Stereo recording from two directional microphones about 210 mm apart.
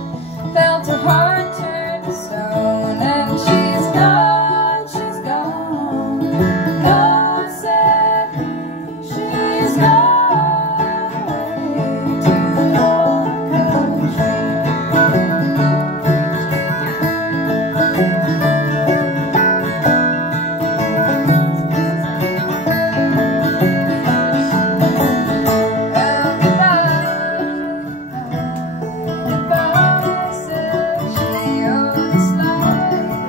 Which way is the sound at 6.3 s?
30° left (ahead or behind).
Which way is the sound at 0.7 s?
30° left (ahead or behind).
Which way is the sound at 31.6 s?
40° left (ahead or behind).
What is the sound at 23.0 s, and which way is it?
Music, 30° left (ahead or behind).